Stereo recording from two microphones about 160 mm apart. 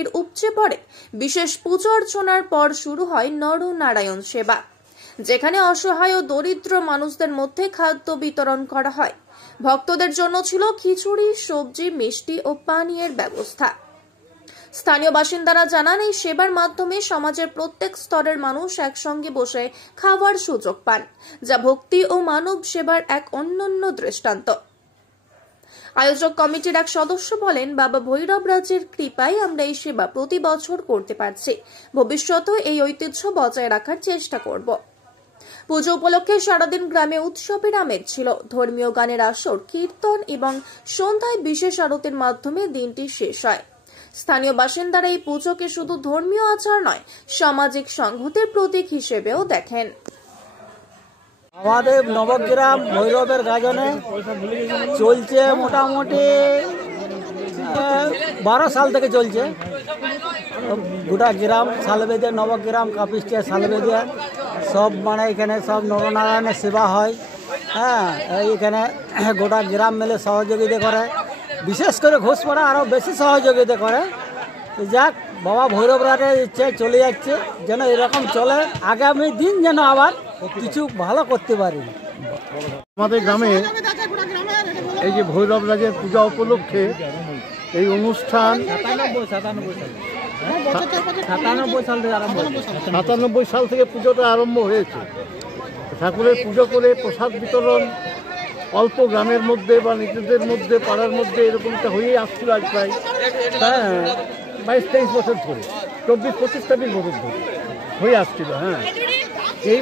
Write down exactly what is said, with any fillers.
উপচে পড়ে বিশেষ পূজা অর্চনার পর শুরু হয় নরনারায়ণ সেবা, যেখানে অসহায় ও দরিদ্র মানুষদের মধ্যে খাদ্য বিতরণ করা হয়। ভক্তদের জন্য ছিল খিচুড়ি, সবজি, মিষ্টি ও পানীয়ের ব্যবস্থা। স্থানীয় বাসিন্দারা জানান, এই সেবার মাধ্যমে সমাজের প্রত্যেক স্তরের মানুষ একসঙ্গে বসে খাওয়ার সুযোগ পান, যা ভক্তি ও মানব সেবার এক অনন্য দৃষ্টান্ত। আয়োজক কমিটির এক সদস্য বলেন, বাবা ভৈরব রাজের কৃপায় আমরা এই সেবা প্রতি বছর করতে পারছি। ভবিষ্যতেও এই ঐতিহ্য বজায় রাখার চেষ্টা করব। পুজো উপলক্ষে সারাদিন গ্রামে উৎসবের আমেজ ছিল। ধর্মীয় গানের আসর, কীর্তন এবং সন্ধ্যায় বিশেষ আরতির মাধ্যমে দিনটি শেষ হয়। স্থানীয় বাসিন্দারা এই পুজোকে শুধু ধর্মীয় আচার নয়, সামাজিক সংহতির প্রতীক হিসেবেও দেখেন। আমাদের নবগ্রাম ভৈরবের গাজনে চলছে মোটামুটি বারো সাল থেকে চলছে। গোটা গ্রাম সালবেদে, নবগ্রাম কাপিস্টিয়া সালবেদে সব মানে এখানে সব নরনারায়ণের সেবা হয়। হ্যাঁ, এইখানে গোটা গ্রাম মিলে সহযোগিতা করে, বিশেষ করে ঘোষপাড়া আরও বেশি সহযোগিতা করে। যাক, বাবা ভৈরব রাজের ইচ্ছে চলে যাচ্ছে, যেন এরকম চলে, আগামী দিন যেন আবার কিছু ভালো করতে পারি। আমাদের গ্রামে এই যে ভৈরব রাজের পূজা উপলক্ষে এই অনুষ্ঠান সাতানব্বই সাল থেকে পুজোটা আরম্ভ হয়েছে। ঠাকুরের পুজো করে প্রসাদ বিতরণ অল্প গ্রামের মধ্যে বা নিজেদের মধ্যে, পাড়ার মধ্যে এরকমটা হয়েই আসছিল আজ প্রায় হ্যাঁ বাইশ তেইশ বছর ধরে, চব্বিশ পঁচিশটা বিশ বছর ধরে হয়ে আসছিল। হ্যাঁ, এই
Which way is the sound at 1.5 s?
Centre (ahead or behind).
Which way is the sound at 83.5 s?
70° left (ahead or behind).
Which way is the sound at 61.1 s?
25° left (ahead or behind).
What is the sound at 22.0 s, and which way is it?
A woman's voice, 25° left (ahead or behind).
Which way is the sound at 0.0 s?
25° left (ahead or behind).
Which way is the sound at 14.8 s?
25° left (ahead or behind).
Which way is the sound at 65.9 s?
10° left (ahead or behind).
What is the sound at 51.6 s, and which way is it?
A woman's voice, 20° left (ahead or behind).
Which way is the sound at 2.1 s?
25° left (ahead or behind).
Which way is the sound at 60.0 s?
35° left (ahead or behind).